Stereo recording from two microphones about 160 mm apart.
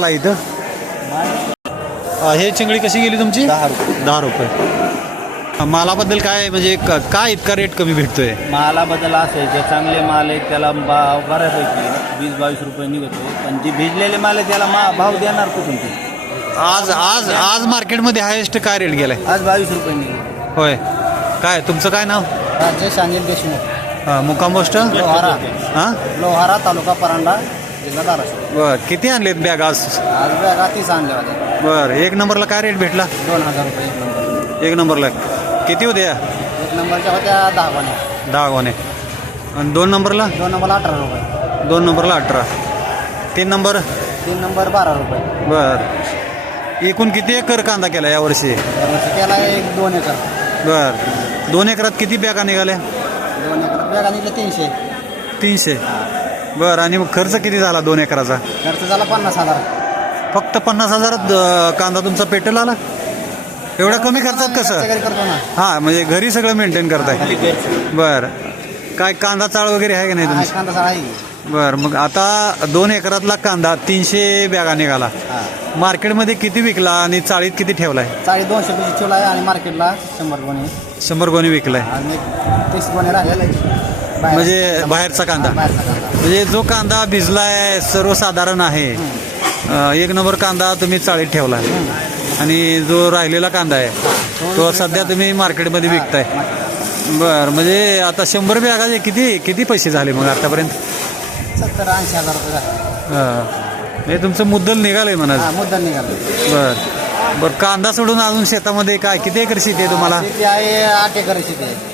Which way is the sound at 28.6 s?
10° right (ahead or behind).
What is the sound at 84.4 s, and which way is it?
Speech, 15° right (ahead or behind).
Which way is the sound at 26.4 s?
10° right (ahead or behind).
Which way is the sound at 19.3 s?
15° right (ahead or behind).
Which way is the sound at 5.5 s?
5° right (ahead or behind).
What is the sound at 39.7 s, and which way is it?
A man's voice, 15° right (ahead or behind).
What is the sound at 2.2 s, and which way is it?
A man's voice, centre (ahead or behind).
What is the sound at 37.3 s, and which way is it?
A man's voice, 10° right (ahead or behind).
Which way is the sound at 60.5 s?
15° right (ahead or behind).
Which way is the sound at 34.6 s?
15° right (ahead or behind).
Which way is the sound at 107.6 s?
15° right (ahead or behind).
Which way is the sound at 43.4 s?
15° right (ahead or behind).